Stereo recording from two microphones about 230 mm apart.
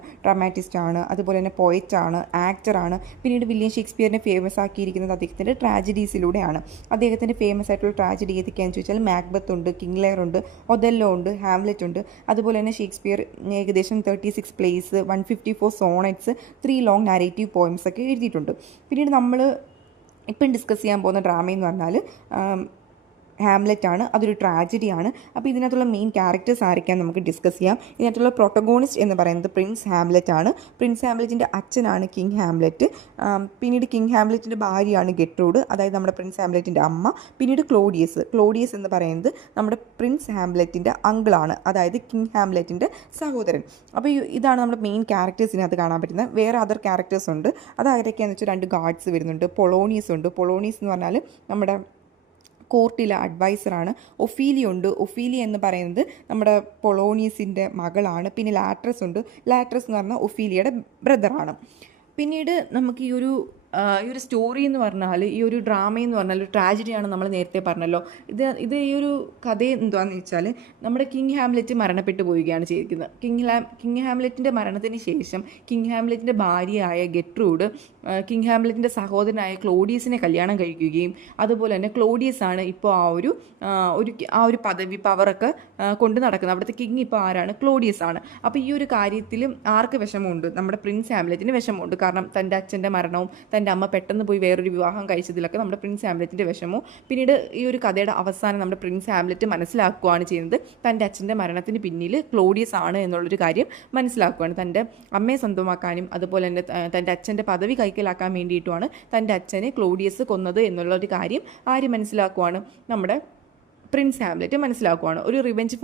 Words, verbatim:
ഡ്രാമാറ്റിസ്റ്റാണ്, അതുപോലെ തന്നെ പോയറ്റാണ്, ആക്ടറാണ്. പിന്നീട് വില്യം ഷേക്സ്പിയറിനെ ഫേമസ് ആക്കിയിരിക്കുന്നത് അദ്ദേഹത്തിൻ്റെ ട്രാജഡീസിലൂടെയാണ്. അദ്ദേഹത്തിൻ്റെ ഫേമസ് ആയിട്ടുള്ള ട്രാജഡി ഏതൊക്കെയാണെന്ന് ചോദിച്ചാൽ മാക്ബത്ത് ഉണ്ട്, കിങ് ലെയർ ഉണ്ട്, ഒഥെല്ലോ ഉണ്ട്, ഹാംലെറ്റ് ഉണ്ട്. അതുപോലെ തന്നെ ഷേക്സ്പിയർ ഏകദേശം thirty six place, one fifty four sonnets, three long narrative poems ഒക്കെ എഴുതിയിട്ടുണ്ട്. പിന്നീട് നമ്മൾ ഇപ്പം ഡിസ്കസ് ചെയ്യാൻ പോകുന്ന ഡ്രാമയെന്ന് പറഞ്ഞാൽ ഹാംലെറ്റ് ആണ്. അതൊരു ട്രാജഡിയാണ്. അപ്പോൾ ഇതിനകത്തുള്ള മെയിൻ ക്യാരക്ടേഴ്സ് ആരൊക്കെയാണെന്ന് നമുക്ക് ഡിസ്കസ് ചെയ്യാം. ഇതിനകത്തുള്ള പ്രൊട്ടഗോണിസ്റ്റ് എന്ന് പറയുന്നത് പ്രിൻസ് ഹാംലെറ്റ് ആണ്. പ്രിൻസ് ഹാംലെറ്റിൻ്റെ അച്ഛനാണ് കിങ് ഹാംലെറ്റ്. പിന്നീട് കിങ് ഹാംലെറ്റിൻ്റെ ഭാര്യയാണ് ഗെട്രൂഡ്, അതായത് നമ്മുടെ പ്രിൻസ് ഹാംലെറ്റിൻ്റെ അമ്മ. പിന്നീട് ക്ലോഡിയസ് ക്ലോഡിയസ് എന്ന് പറയുന്നത് നമ്മുടെ പ്രിൻസ് ഹാംലെറ്റിൻ്റെ അങ്കിളാണ്, അതായത് കിങ് ഹാംലെറ്റിൻ്റെ സഹോദരൻ. അപ്പോൾ ഇതാണ് നമ്മുടെ മെയിൻ ക്യാരക്ടേഴ്സിനകത്ത് കാണാൻ പറ്റുന്നത്. വേറെ അതർ ക്യാരക്ടേഴ്സ് ഉണ്ട്. അത് ആരൊക്കെയാണെന്ന് വെച്ചാൽ രണ്ട് ഗാർഡ്സ് വരുന്നുണ്ട്. പൊളോണിയസ് ഉണ്ട്. പൊളോണിയസ് എന്ന് പറഞ്ഞാൽ നമ്മുടെ കോർട്ടിലെ അഡ്വൈസറാണ്. ഒഫീലിയ ഉണ്ട്. ഒഫീലിയ എന്ന് പറയുന്നത് നമ്മുടെ പൊളോണിയസിൻ്റെ മകളാണ്. പിന്നെ ലാട്രസ് ഉണ്ട്. ലാട്രസ് എന്ന് പറഞ്ഞാൽ ഒഫീലിയയുടെ ബ്രദറാണ്. പിന്നീട് നമുക്ക് ഈ ഒരു ഈ ഒരു സ്റ്റോറി എന്ന് പറഞ്ഞാൽ, ഈ ഒരു ഡ്രാമയെന്ന് പറഞ്ഞാൽ ഒരു ട്രാജഡിയാണ്. നമ്മൾ നേരത്തെ പറഞ്ഞല്ലോ. ഇത് ഇത് ഈ ഒരു കഥ എന്താണെന്ന് വെച്ചാൽ നമ്മുടെ കിങ് ഹാംലെറ്റ് മരണപ്പെട്ടു പോവുകയാണ് ചെയ്തിരിക്കുന്നത്. കിങ് ഹാം കിങ് ഹാംലെറ്റിൻ്റെ മരണത്തിന് ശേഷം കിങ് ഹാംലെറ്റിൻ്റെ ഭാര്യയായ ഗെട്രൂഡ് കിങ് ഹാംലെറ്റിൻ്റെ സഹോദരനായ ക്ലോഡിയസിനെ കല്യാണം കഴിക്കുകയും അതുപോലെ തന്നെ ക്ലോഡിയസ് ആണ് ഇപ്പോൾ ആ ഒരു ഒരു ആ ഒരു പദവി പവറൊക്കെ കൊണ്ട് നടക്കുന്നത്. അവിടുത്തെ കിങ് ഇപ്പോൾ ആരാണ്? ക്ലോഡിയസ് ആണ്. അപ്പോൾ ഈ ഒരു കാര്യത്തിൽ ആർക്ക് വിഷമമുണ്ട്? നമ്മുടെ പ്രിൻസ് ഹാംലെറ്റിന് വിഷമമുണ്ട്. കാരണം തൻ്റെ അച്ഛൻ്റെ മരണവും തൻ്റെ അമ്മ പെട്ടെന്ന് പോയി വേറൊരു വിവാഹം കഴിച്ചതിലൊക്കെ നമ്മുടെ പ്രിൻസ് ഹാംലെറ്റിൻ്റെ വിഷമവും. പിന്നീട് ഈ ഒരു കഥയുടെ അവസാനം നമ്മുടെ പ്രിൻസ് ഹാംലെറ്റ് മനസ്സിലാക്കുകയാണ് ചെയ്യുന്നത് തൻ്റെ അച്ഛൻ്റെ മരണത്തിന് പിന്നിൽ ക്ലോഡിയസ് ആണ് എന്നുള്ളൊരു കാര്യം മനസ്സിലാക്കുകയാണ്. തൻ്റെ അമ്മയെ സ്വന്തമാക്കാനും അതുപോലെ തന്നെ തൻ്റെ അച്ഛൻ്റെ പദവി കൈക്കലാക്കാൻ വേണ്ടിയിട്ടുമാണ് തൻ്റെ അച്ഛനെ ക്ലോഡിയസ് കൊന്നത് എന്നുള്ളൊരു കാര്യം ആര് മനസ്സിലാക്കുവാണ്? നമ്മുടെ പ്രിൻസ് ഹാംലെറ്റ് മനസ്സിലാക്കുവാണ്. ഒരു റിവെഞ്ച്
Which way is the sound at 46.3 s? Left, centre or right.
Right.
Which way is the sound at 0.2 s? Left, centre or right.
Right.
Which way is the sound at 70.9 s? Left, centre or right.
Right.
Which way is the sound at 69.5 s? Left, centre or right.
Right.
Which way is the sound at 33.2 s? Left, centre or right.
Centre.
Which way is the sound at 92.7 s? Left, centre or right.
Right.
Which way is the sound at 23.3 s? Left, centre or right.
Right.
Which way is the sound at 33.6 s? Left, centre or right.
Right.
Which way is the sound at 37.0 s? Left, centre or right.
Right.